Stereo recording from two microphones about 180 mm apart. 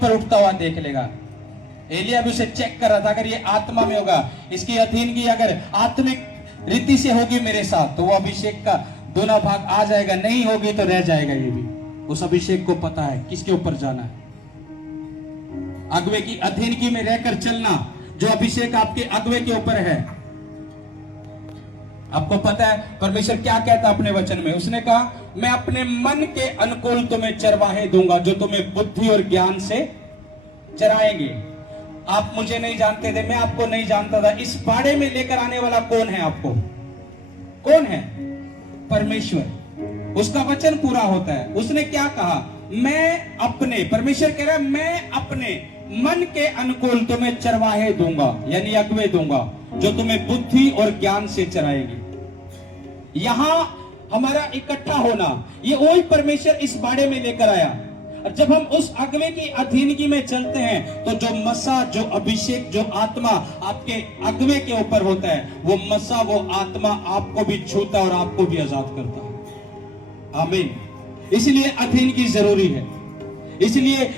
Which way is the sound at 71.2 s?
50° left (ahead or behind).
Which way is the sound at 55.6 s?
40° left (ahead or behind).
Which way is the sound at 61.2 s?
Centre (ahead or behind).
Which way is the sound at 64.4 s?
40° left (ahead or behind).